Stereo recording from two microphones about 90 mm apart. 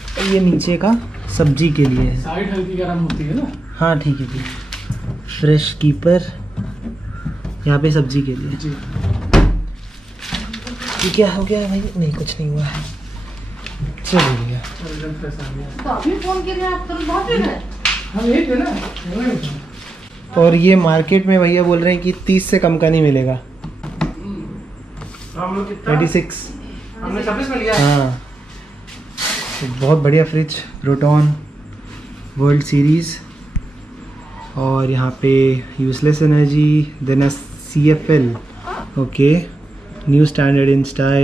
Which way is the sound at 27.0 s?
10° left (ahead or behind).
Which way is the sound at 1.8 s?
15° left (ahead or behind).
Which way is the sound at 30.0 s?
25° left (ahead or behind).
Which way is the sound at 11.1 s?
25° left (ahead or behind).